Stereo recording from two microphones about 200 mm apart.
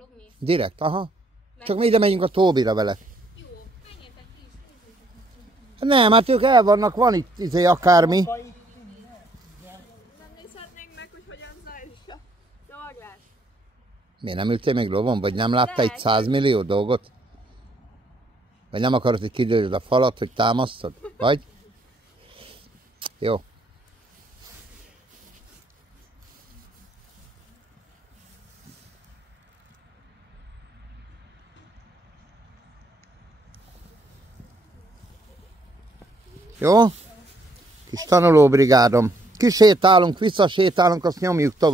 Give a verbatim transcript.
Direkt, aha. Csak mi ide megyünk a Tóbira vele. Jó, menjetek is. Nem, hát ők el vannak, van itt izé akármi. Nem nézhetnénk meg, hogy hogyan zajlik a dolgás. Miért nem ültél még lovon? Vagy nem láttál egy százmillió dolgot? Vagy nem akarod, hogy kidőzd a falat, hogy támasztod? Vagy? Jó. Jó? Kis tanulóbrigádom. Kisétálunk, visszasétálunk, azt nyomjuk tovább.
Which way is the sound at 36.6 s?
20° right (ahead or behind).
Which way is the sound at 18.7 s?
25° right (ahead or behind).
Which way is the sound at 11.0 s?
65° left (ahead or behind).